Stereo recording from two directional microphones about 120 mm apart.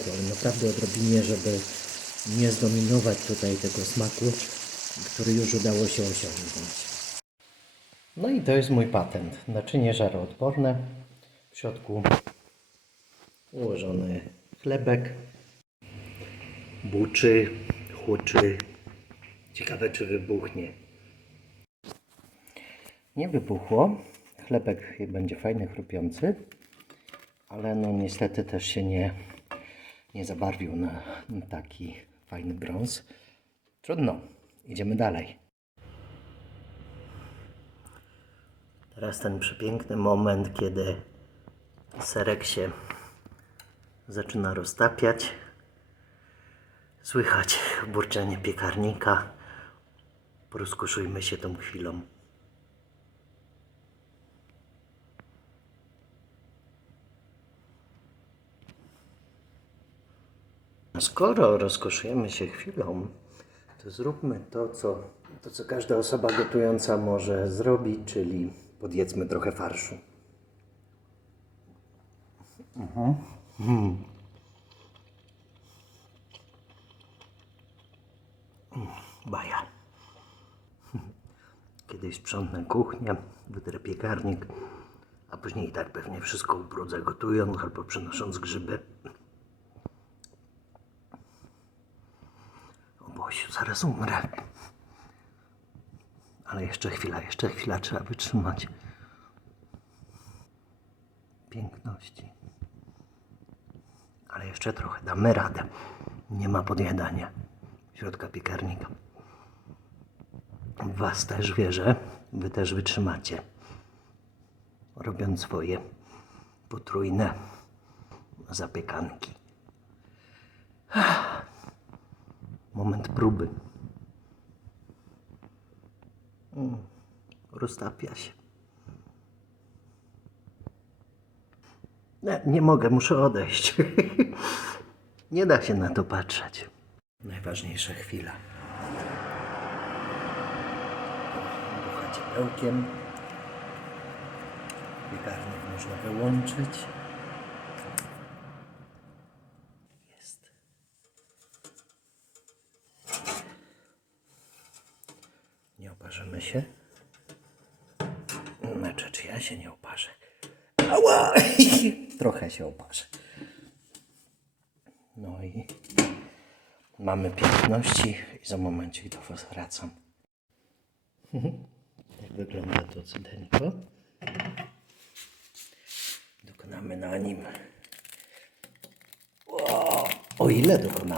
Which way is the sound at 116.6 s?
Centre (ahead or behind).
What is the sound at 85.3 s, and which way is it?
Speech, centre (ahead or behind).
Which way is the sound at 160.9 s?
25° right (ahead or behind).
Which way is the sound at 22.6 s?
10° left (ahead or behind).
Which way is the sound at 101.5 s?
Centre (ahead or behind).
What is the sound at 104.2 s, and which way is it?
Speech, 5° right (ahead or behind).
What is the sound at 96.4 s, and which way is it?
Speech, centre (ahead or behind).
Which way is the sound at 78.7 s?
20° right (ahead or behind).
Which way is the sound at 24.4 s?
15° left (ahead or behind).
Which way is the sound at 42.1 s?
20° left (ahead or behind).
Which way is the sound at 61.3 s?
5° right (ahead or behind).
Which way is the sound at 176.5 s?
20° right (ahead or behind).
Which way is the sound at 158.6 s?
15° right (ahead or behind).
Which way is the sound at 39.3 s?
30° left (ahead or behind).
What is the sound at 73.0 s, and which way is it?
Speech, 10° right (ahead or behind).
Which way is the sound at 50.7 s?
30° left (ahead or behind).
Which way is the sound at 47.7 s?
25° left (ahead or behind).